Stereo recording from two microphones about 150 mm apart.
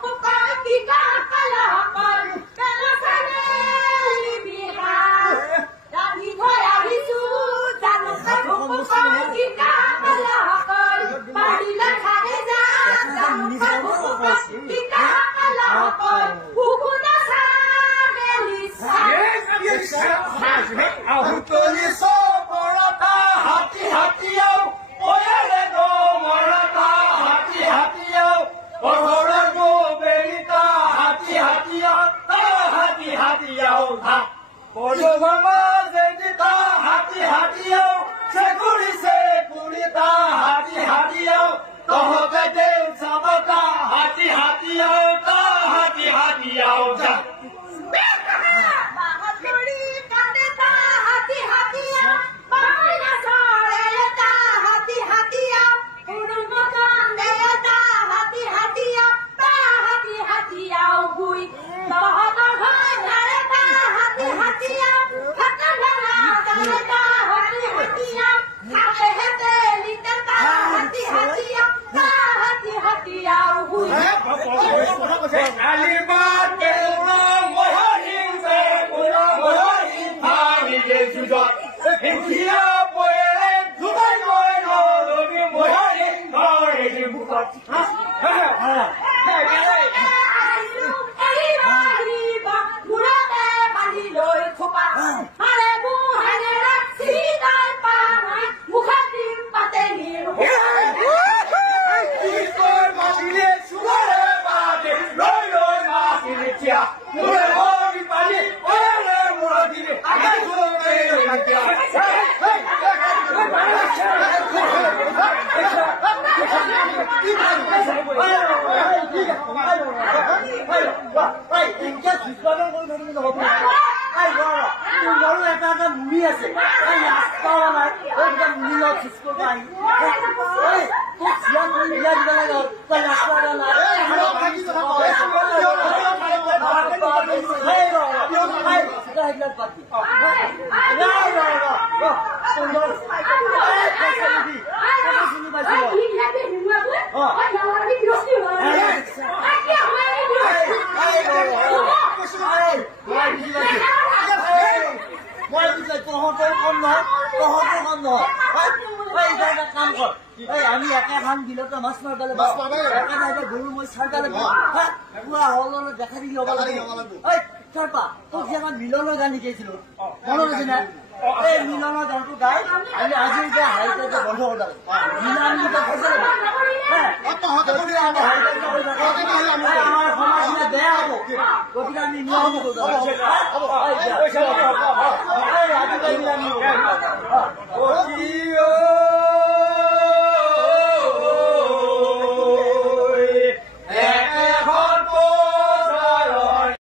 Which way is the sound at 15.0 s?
Centre (ahead or behind).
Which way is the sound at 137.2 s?
Centre (ahead or behind).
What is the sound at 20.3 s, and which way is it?
Bow-wow, centre (ahead or behind).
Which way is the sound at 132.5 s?
25° right (ahead or behind).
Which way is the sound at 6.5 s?
Centre (ahead or behind).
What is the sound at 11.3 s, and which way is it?
Child singing, centre (ahead or behind).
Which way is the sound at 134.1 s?
25° right (ahead or behind).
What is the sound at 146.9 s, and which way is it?
Chuckle, centre (ahead or behind).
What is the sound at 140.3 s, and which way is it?
Chatter, 25° right (ahead or behind).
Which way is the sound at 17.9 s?
Centre (ahead or behind).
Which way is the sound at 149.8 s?
Centre (ahead or behind).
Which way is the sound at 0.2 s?
Centre (ahead or behind).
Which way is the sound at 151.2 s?
Centre (ahead or behind).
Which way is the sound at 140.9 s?
Centre (ahead or behind).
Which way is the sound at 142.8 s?
Centre (ahead or behind).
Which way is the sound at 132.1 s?
30° right (ahead or behind).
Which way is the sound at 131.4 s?
25° right (ahead or behind).